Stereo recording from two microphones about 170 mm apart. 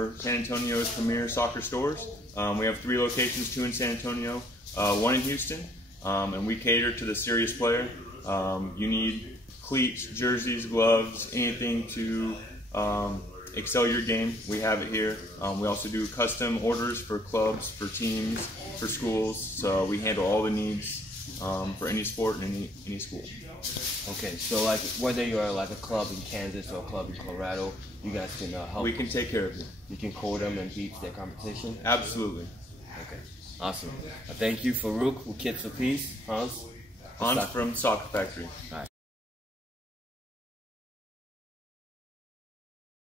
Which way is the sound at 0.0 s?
15° left (ahead or behind).